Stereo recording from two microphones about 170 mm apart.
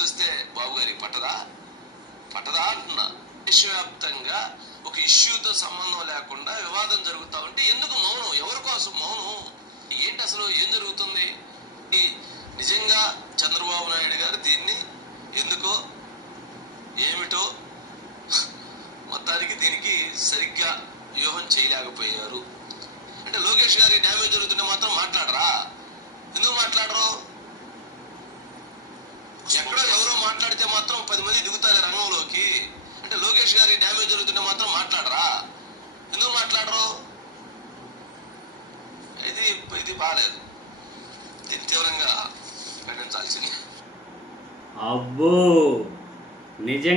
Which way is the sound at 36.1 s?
25° right (ahead or behind).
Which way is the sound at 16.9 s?
25° right (ahead or behind).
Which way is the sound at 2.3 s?
25° right (ahead or behind).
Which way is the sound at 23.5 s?
25° right (ahead or behind).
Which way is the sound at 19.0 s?
25° right (ahead or behind).